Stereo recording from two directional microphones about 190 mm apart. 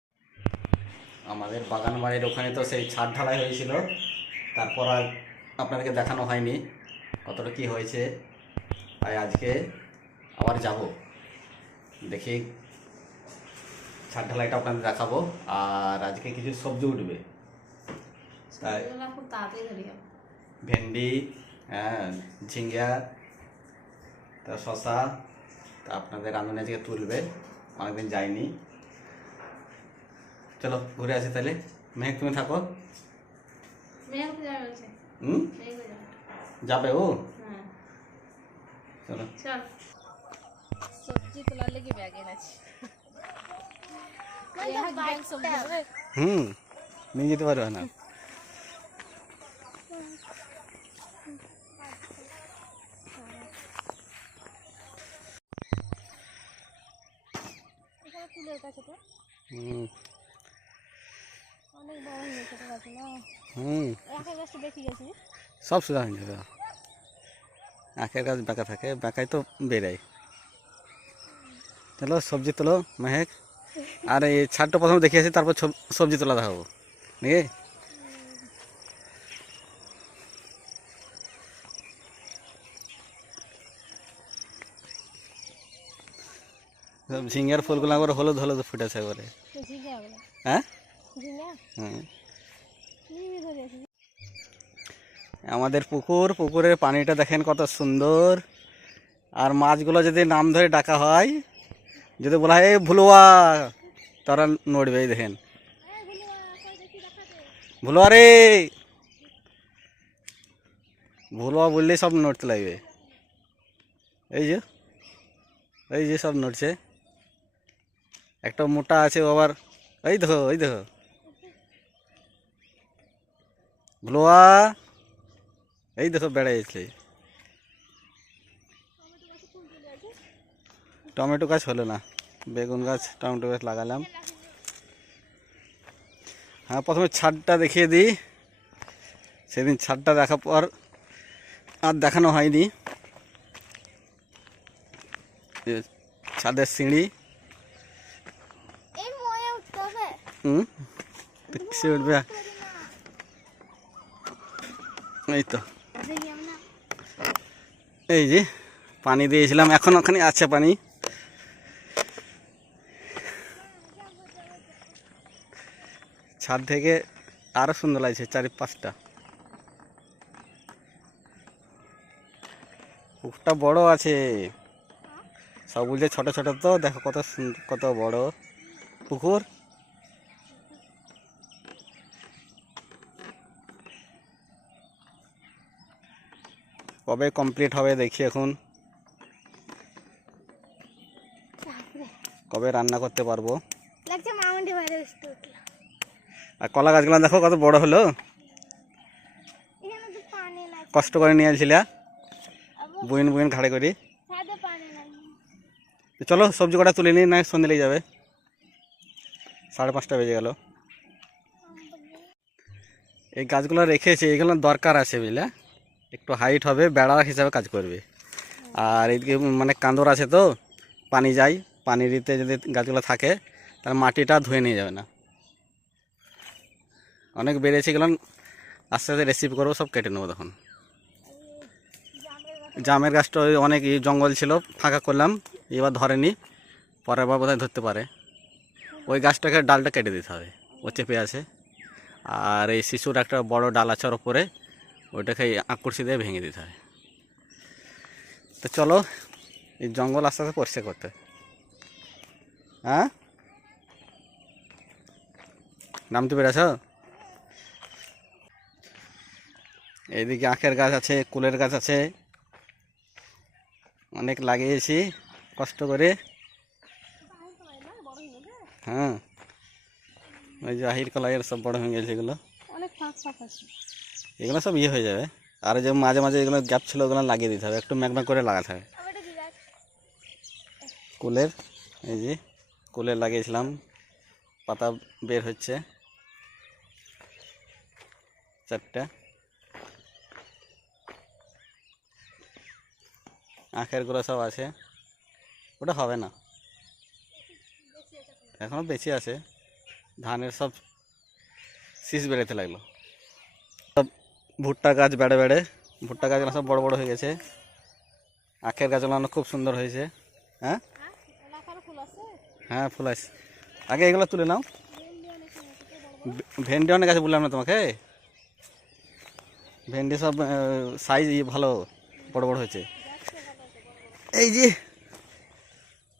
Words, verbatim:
আমাদের বাগান বাড়ির ওখানে তো সেই ছাদ ঢালাই হয়েছিল, তারপর আর আপনাদেরকে দেখানো হয়নি কতটা কি হয়েছে। তাই আজকে আবার যাব, দেখি ছাদ ঢালাইটা আপনাদের দেখাবো। আর আজকে কিছু সবজি উঠবে, তাই ভেন্ডি, হ্যাঁ ঝিঙ্গা, তা শশা, তা আপনাদের রাঁধুনি আজকে তুলবে, অনেকদিন যায়নি। চলো ঘুরে আসি তাহলে। মেহেক তুমি থাকো। হুম যাবে ও, চলো। সবজি তোলার লাগি ব্যাগ এনেছি। হুম নিয়ে যেতে পারবে না। হুম অনেক বড় হয়ে গেছে গাছ না। হুম একা গাছটা বেঁকে গেছে, সব সোজা হয়ে যাবে। আখের গাছ বেঁকা থাকে, বেঁকাই তো বেড়ায়। চলো সবজি তোলো মেহেক। আর এই ছাদটা প্রথমে দেখিয়েছি, তারপর সবজি তোলা দেখাবো নাকি। ঝিঙ্গার ফুলগুলো একবার হলুদ হলুদ ফুটেছে একবারে। হ্যাঁ আমাদের পুকুর, পুকুরের পানিটা দেখেন কত সুন্দর। আর মাছগুলো যদি নাম ধরে ডাকা হয়, যদি বলা হয় ভুলুয়া, তারা নড়বে। দেখেন ভুলুয়া রে, ভুলুয়া বললেই সব নড়তে লাগবে। এই যে এই যে সব নড়ছে। একটা মোটা আছে আবার, এই দেখো এই দেখো ভুলুয়া, এই দেখো বেড়াইছে। টমেটো গাছ হলো না, বেগুন গাছ টমেটো গাছ লাগালাম। হ্যাঁ প্রথমে ছাদটা দেখিয়ে দিই। সেদিন ছাদটা দেখার পর আর দেখানো হয়নি। ছাদের সিঁড়ি, হুম সে উঠবে। এই তো এই যে পানি দিয়েছিলাম, এখন ওখানে আছে পানি। ছাদ থেকে আরো সুন্দর লাগছে চারিপাশটা। পুকুরটা বড় আছে, সব বলছে ছোট ছোট, তো দেখো কত সুন্দর, কত বড় পুকুর। কবে কমপ্লিট হবে দেখি এখন, কবে রান্না করতে পারবো। আর কলা গাছগুলো দেখো কত বড় হলো, কষ্ট করে নিয়ে আসছিলা বুইন বুইন ঘাড়ে করি। চলো সবজি কটা তুলে নিই, না সন্ধে লেগে যাবে, সাড়ে পাঁচটা বেজে গেল। এই গাছগুলো রেখেছে, এগুলো দরকার আছে বুঝলে, একটু হাইট হবে, বেড়া হিসাবে কাজ করবে। আর এদিকে মানে কান্দর আছে তো, পানি যায়, পানির দিতে যদি গাছগুলো থাকে তাহলে মাটিটা ধুয়ে নিয়ে যাবে না। অনেক বেড়েছে এগুলো, আস্তে আস্তে রেসিপি করবো, সব কেটে নেবো তখন। জামের গাছটা অনেক জঙ্গল ছিল, ফাঁকা করলাম, এবার ধরেনি, পরের বার বোধহয় ধরতে পারে। ওই গাছটাকে ডালটা কেটে দিতে হবে, ও চেপে আছে। আর এই শিশুর একটা বড় ডাল আছে ওর ওপরে, ওইটাকে আঁকুড়ছি দিয়ে ভেঙে দিতে হয়। তো চলো এই জঙ্গল আস্তে আস্তে পরিষ্কার করতে। হ্যাঁ নামতে পেরেছ? এইদিকে আখের গাছ আছে, কুলের গাছ আছে, অনেক লাগিয়েছি কষ্ট করে। হ্যাঁ ওই যে আহির কলাইয়ের সব বড় হয়ে গেছে, এগুলো এগুলো সব ইয়ে হয়ে যাবে। আর যে মাঝে মাঝে এগুলো গ্যাপ ছিল ওগুলো লাগিয়ে দিতে হবে, একটু ম্যাকম্যাক করে লাগাতে হবে। কুলের, এই যে কুলের লাগিয়েছিলাম, পাতা বের হচ্ছে চারটা। আখের গুলো সব আছে, ওটা হবে না, এখনো বেশি আছে। ধানের সব শীষ বেরোতে লাগলো। সব ভুট্টা গাছ বেড়ে বেড়ে, ভুট্টা গাছগুলো সব বড় বড় হয়ে গেছে। আখের গাছগুলো খুব সুন্দর হয়েছে। হ্যাঁ হ্যাঁ ফুল আছে, আগে এগুলো তুলে নাও। ভেন্ডি অনেক আছে বললাম না তোমাকে, ভেন্ডি সব সাইজ ভালো বড় বড় হয়েছে। এই যে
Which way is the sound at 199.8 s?
10° left (ahead or behind).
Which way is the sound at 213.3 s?
15° right (ahead or behind).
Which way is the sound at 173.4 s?
10° right (ahead or behind).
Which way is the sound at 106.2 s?
50° left (ahead or behind).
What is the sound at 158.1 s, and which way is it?
Speech, 15° right (ahead or behind).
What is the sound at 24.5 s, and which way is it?
Speech, 5° right (ahead or behind).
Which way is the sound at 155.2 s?
15° right (ahead or behind).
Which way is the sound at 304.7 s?
10° right (ahead or behind).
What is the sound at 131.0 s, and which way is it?
Speech, 10° right (ahead or behind).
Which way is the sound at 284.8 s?
10° right (ahead or behind).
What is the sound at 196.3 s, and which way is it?
A man's voice, 10° right (ahead or behind).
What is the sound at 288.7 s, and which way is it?
Speech, 5° right (ahead or behind).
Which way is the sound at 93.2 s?
50° left (ahead or behind).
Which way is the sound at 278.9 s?
30° left (ahead or behind).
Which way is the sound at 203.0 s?
10° right (ahead or behind).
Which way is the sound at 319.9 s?
15° right (ahead or behind).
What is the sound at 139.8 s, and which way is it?
Speech, 15° right (ahead or behind).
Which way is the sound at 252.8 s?
20° right (ahead or behind).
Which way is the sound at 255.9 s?
10° left (ahead or behind).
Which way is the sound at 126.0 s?
10° right (ahead or behind).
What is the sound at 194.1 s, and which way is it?
Speech, 35° left (ahead or behind).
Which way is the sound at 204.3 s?
30° left (ahead or behind).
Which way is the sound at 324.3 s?
20° right (ahead or behind).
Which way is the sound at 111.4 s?
15° right (ahead or behind).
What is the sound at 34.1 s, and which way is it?
A woman's voice, 20° right (ahead or behind).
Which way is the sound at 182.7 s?
20° left (ahead or behind).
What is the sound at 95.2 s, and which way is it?
A man's voice, 10° right (ahead or behind).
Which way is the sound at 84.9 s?
65° right (ahead or behind).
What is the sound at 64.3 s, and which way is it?
Speech, 35° left (ahead or behind).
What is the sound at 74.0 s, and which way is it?
Speech, 10° right (ahead or behind).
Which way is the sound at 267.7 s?
5° left (ahead or behind).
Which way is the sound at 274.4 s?
15° right (ahead or behind).